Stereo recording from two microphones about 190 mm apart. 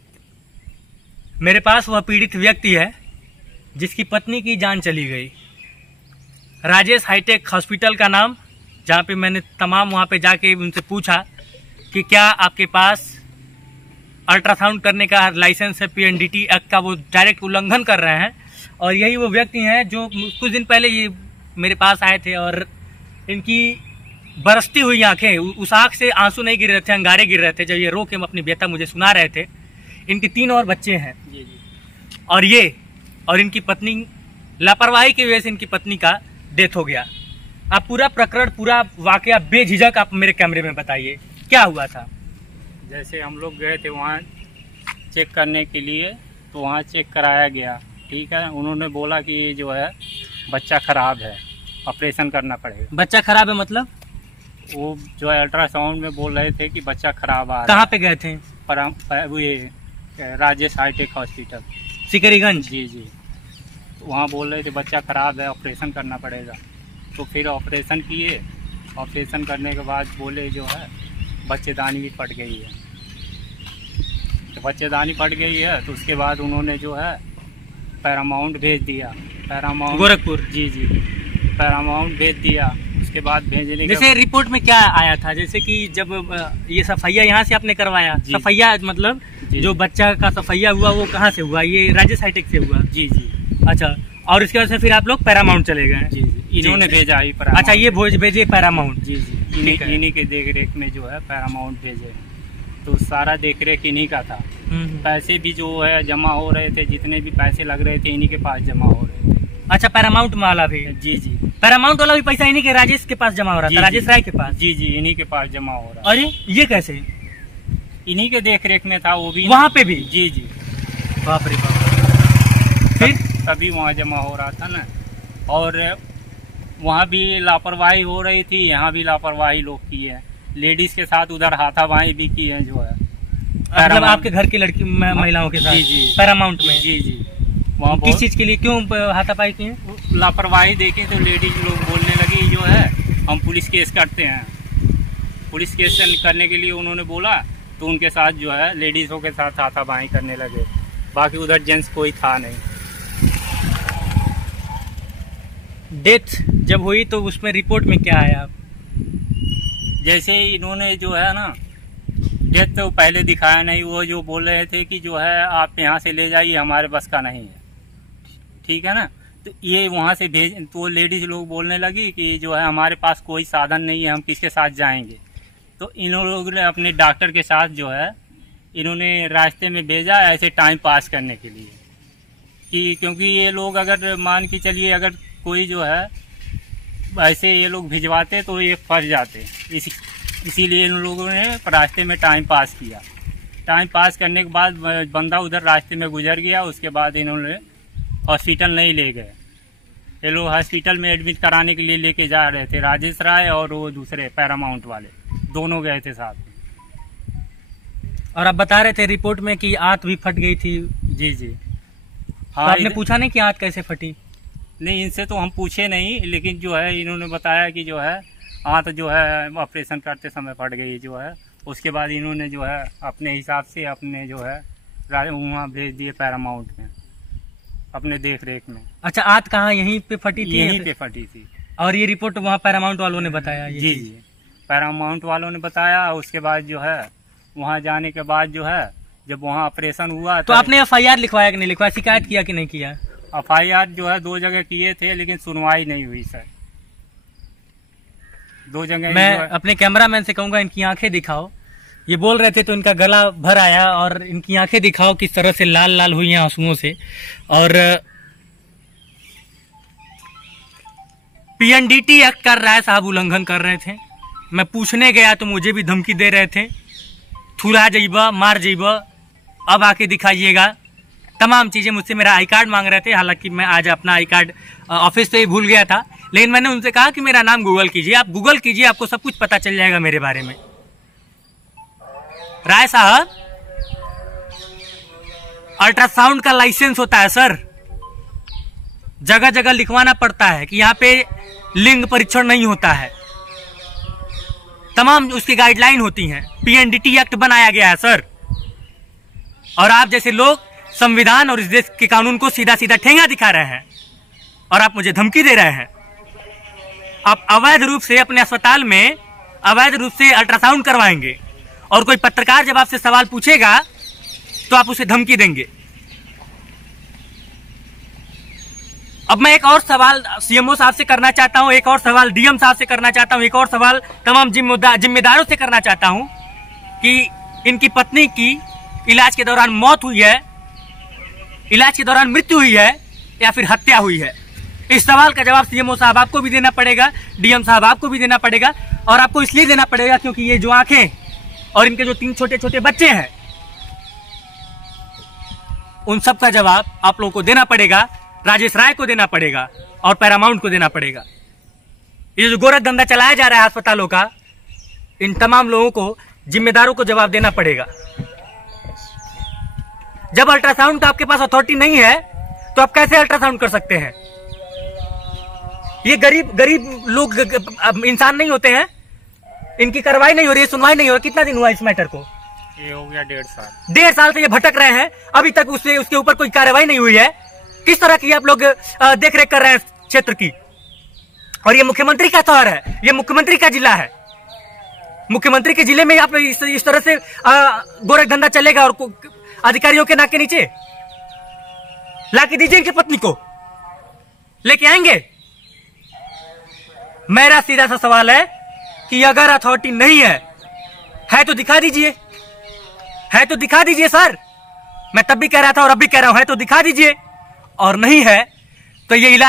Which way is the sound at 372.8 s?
15° right (ahead or behind).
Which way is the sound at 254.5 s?
35° left (ahead or behind).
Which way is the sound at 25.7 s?
5° left (ahead or behind).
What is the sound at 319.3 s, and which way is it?
A man's voice, centre (ahead or behind).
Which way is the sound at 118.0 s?
20° right (ahead or behind).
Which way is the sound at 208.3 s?
Centre (ahead or behind).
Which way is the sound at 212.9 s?
Centre (ahead or behind).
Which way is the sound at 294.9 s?
Centre (ahead or behind).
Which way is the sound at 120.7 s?
50° left (ahead or behind).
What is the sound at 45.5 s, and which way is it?
Speech, 25° right (ahead or behind).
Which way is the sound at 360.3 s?
5° left (ahead or behind).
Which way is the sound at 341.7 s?
5° left (ahead or behind).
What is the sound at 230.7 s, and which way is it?
Speech, 15° right (ahead or behind).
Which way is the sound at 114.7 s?
20° right (ahead or behind).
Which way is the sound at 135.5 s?
10° left (ahead or behind).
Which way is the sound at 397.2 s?
5° left (ahead or behind).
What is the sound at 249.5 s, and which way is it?
A man's voice, 15° left (ahead or behind).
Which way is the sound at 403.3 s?
5° left (ahead or behind).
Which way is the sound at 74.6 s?
25° right (ahead or behind).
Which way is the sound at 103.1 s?
20° right (ahead or behind).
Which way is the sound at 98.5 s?
10° left (ahead or behind).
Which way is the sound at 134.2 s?
Centre (ahead or behind).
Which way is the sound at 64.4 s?
25° right (ahead or behind).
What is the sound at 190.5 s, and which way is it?
Speech, 20° right (ahead or behind).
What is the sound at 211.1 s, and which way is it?
Speech, 20° right (ahead or behind).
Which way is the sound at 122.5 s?
45° right (ahead or behind).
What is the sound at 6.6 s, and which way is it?
A man's voice, 5° left (ahead or behind).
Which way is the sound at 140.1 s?
20° right (ahead or behind).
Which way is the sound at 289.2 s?
Centre (ahead or behind).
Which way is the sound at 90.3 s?
Centre (ahead or behind).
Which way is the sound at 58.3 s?
20° right (ahead or behind).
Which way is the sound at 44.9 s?
20° right (ahead or behind).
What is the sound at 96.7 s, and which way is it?
Speech, 20° right (ahead or behind).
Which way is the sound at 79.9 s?
Centre (ahead or behind).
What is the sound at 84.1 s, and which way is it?
Speech, 5° left (ahead or behind).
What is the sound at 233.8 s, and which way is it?
Speech, 15° right (ahead or behind).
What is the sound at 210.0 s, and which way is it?
Speech, centre (ahead or behind).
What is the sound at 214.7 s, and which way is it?
Speech, 15° right (ahead or behind).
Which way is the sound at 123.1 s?
65° right (ahead or behind).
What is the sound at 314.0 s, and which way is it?
Duck, 20° left (ahead or behind).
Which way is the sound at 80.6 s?
25° right (ahead or behind).